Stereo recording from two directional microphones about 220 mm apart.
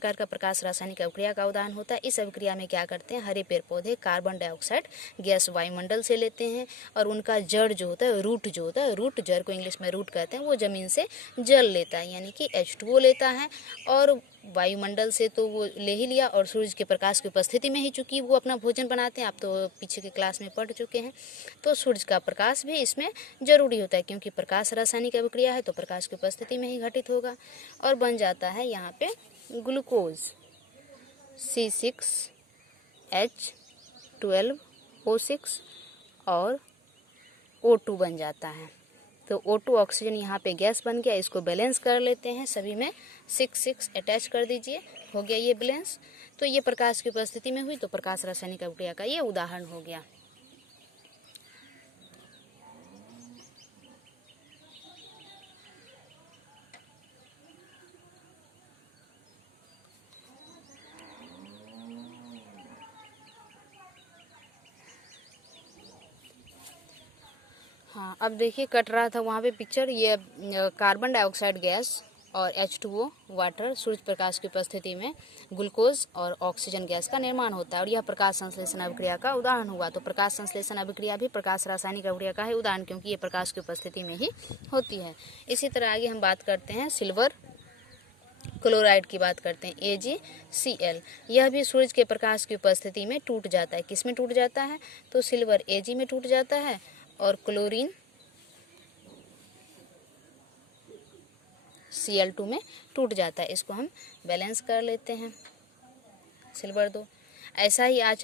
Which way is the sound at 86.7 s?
30° left (ahead or behind).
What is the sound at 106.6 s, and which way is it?
Speech, 45° left (ahead or behind).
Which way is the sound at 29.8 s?
10° right (ahead or behind).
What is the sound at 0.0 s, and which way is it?
Speech, 35° left (ahead or behind).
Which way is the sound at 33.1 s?
10° left (ahead or behind).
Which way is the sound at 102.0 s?
20° left (ahead or behind).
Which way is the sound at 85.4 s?
35° left (ahead or behind).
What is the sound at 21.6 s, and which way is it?
A woman's voice, 40° left (ahead or behind).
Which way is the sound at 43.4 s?
40° left (ahead or behind).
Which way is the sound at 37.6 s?
10° left (ahead or behind).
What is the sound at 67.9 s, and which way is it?
Speech, 20° left (ahead or behind).